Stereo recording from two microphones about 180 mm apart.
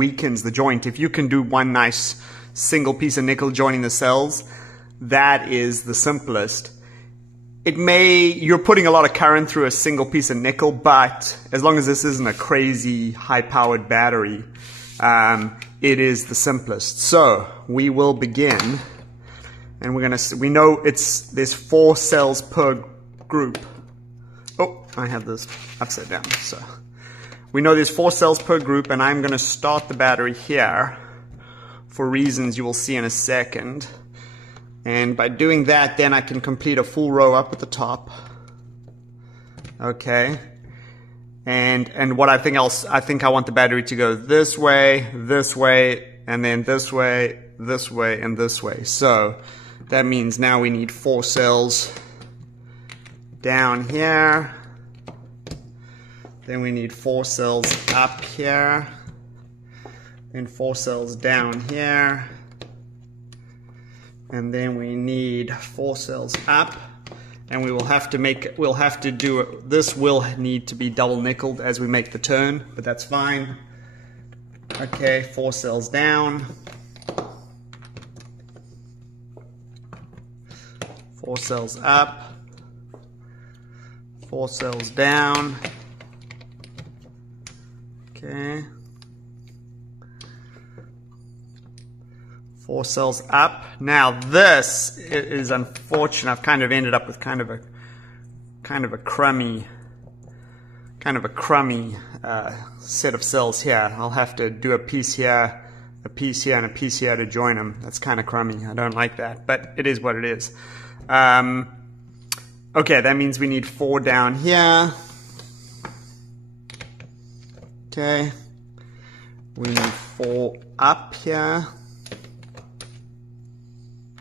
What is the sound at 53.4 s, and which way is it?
Speech, 15° right (ahead or behind).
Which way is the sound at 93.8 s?
Centre (ahead or behind).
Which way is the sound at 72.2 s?
45° right (ahead or behind).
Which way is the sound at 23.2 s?
20° right (ahead or behind).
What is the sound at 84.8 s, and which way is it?
Speech, 10° right (ahead or behind).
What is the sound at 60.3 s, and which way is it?
Speech, 50° right (ahead or behind).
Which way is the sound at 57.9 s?
35° right (ahead or behind).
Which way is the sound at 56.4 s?
70° right (ahead or behind).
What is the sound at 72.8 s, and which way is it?
Speech, 65° right (ahead or behind).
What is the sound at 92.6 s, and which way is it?
Speech, 40° right (ahead or behind).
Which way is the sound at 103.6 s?
20° right (ahead or behind).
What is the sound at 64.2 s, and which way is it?
A man's voice, 55° right (ahead or behind).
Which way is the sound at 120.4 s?
20° right (ahead or behind).